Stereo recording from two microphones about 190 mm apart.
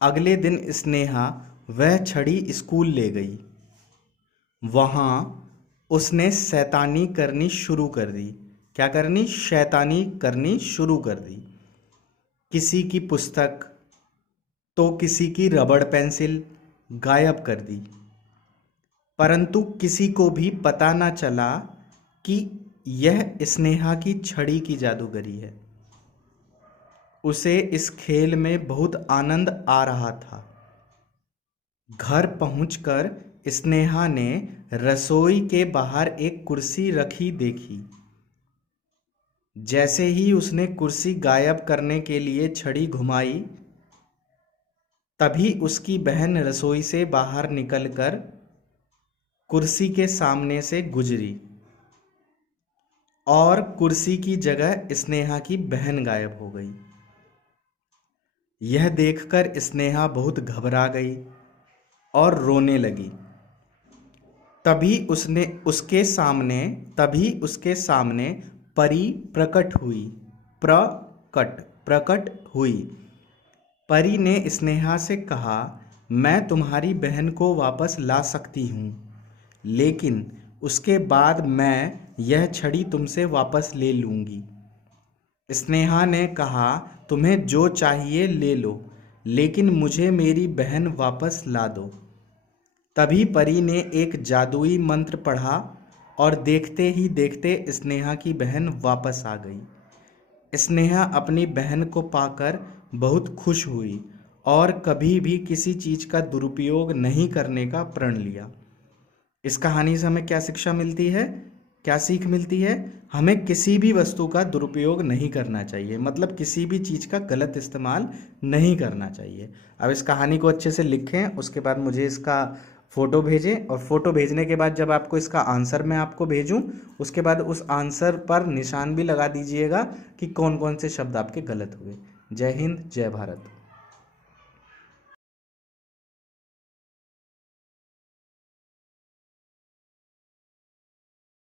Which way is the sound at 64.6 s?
50° left (ahead or behind).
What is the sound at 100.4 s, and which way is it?
Speech, 50° left (ahead or behind).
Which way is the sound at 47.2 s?
50° left (ahead or behind).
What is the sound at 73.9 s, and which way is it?
Speech, 55° left (ahead or behind).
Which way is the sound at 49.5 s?
50° left (ahead or behind).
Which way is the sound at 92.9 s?
50° left (ahead or behind).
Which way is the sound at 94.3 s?
50° left (ahead or behind).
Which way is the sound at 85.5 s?
50° left (ahead or behind).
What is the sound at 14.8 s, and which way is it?
A man's voice, 55° left (ahead or behind).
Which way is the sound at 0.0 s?
55° left (ahead or behind).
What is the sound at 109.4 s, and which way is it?
Speech, 45° left (ahead or behind).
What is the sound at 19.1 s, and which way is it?
A man's voice, 55° left (ahead or behind).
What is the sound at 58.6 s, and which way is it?
Speech, 55° left (ahead or behind).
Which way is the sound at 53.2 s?
55° left (ahead or behind).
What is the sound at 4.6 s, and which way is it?
A man's voice, 50° left (ahead or behind).